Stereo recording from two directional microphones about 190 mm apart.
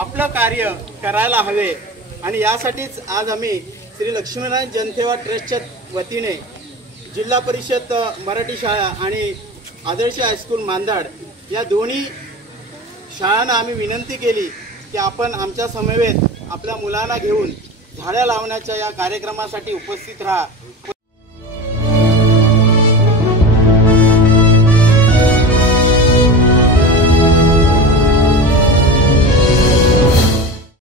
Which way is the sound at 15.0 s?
15° right (ahead or behind).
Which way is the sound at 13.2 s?
20° right (ahead or behind).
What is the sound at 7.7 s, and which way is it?
A man's voice, 25° right (ahead or behind).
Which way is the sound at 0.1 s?
10° right (ahead or behind).